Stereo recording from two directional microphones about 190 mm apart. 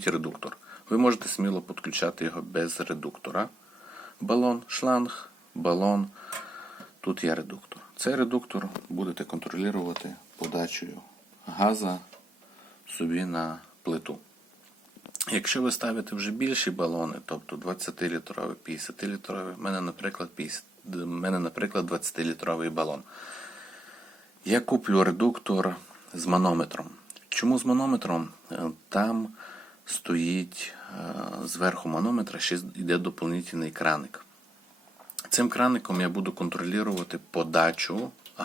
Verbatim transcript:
редуктор. Ви можете сміло підключати його без редуктора. Балон, шланг, балон, тут є редуктор. Цей редуктор будете контролювати подачею газу собі на плиту. Якщо ви ставите вже більші балони, тобто двадцятилітрові, п'ятдесятилітрові, в мене, наприклад, в мене, наприклад, двадцятилітровий балон. Я куплю редуктор з манометром. Чому з манометром? Там стоїть зверху манометра, ще йде доповнительний краник. Цим краником я буду контролювати подачу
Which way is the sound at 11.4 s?
15° left (ahead or behind).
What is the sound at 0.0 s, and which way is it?
Speech, 5° right (ahead or behind).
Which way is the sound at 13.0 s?
5° left (ahead or behind).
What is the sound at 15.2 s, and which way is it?
Speech, centre (ahead or behind).